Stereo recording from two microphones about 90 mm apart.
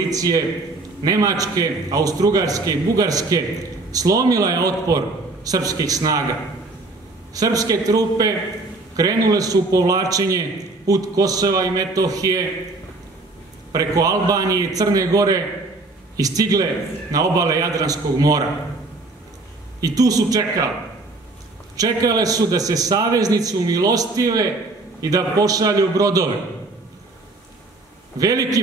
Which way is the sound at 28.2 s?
45° right (ahead or behind).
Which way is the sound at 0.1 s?
40° right (ahead or behind).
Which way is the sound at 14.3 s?
40° right (ahead or behind).